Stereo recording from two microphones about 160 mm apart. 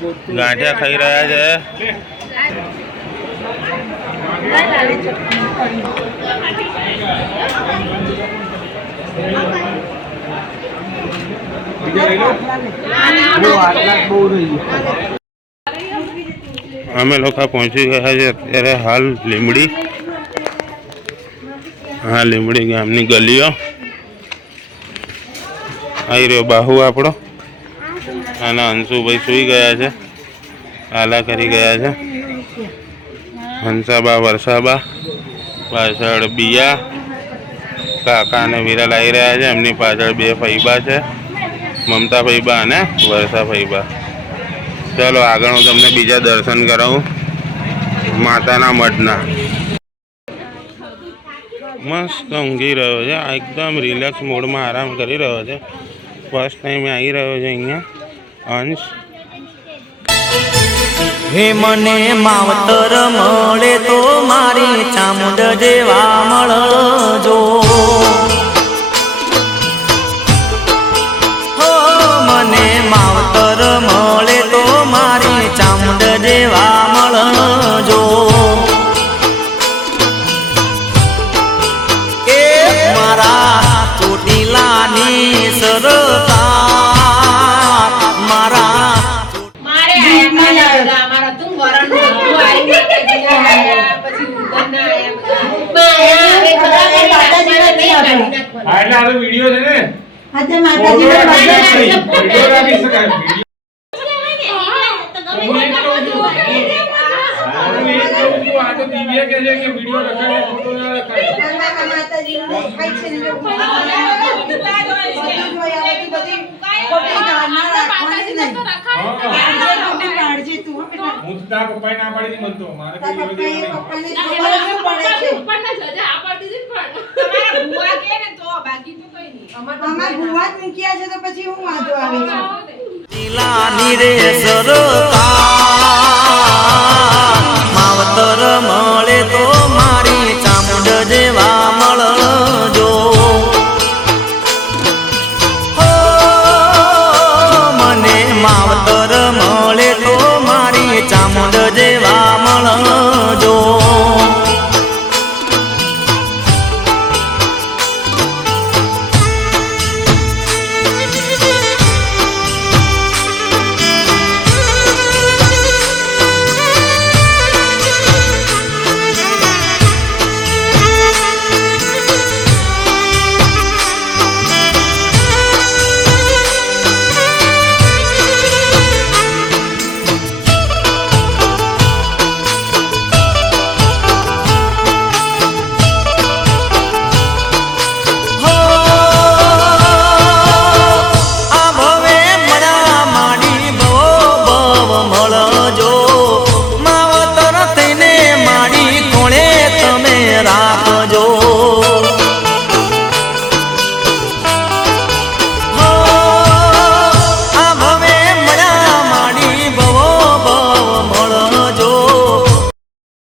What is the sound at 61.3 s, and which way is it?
Music, centre (ahead or behind).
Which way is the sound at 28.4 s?
5° right (ahead or behind).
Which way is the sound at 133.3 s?
Centre (ahead or behind).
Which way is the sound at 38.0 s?
5° right (ahead or behind).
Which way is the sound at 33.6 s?
20° right (ahead or behind).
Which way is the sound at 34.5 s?
5° right (ahead or behind).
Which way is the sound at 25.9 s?
10° right (ahead or behind).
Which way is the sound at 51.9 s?
5° right (ahead or behind).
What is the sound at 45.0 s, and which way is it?
Speech, 10° right (ahead or behind).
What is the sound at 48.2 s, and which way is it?
Speech, 20° right (ahead or behind).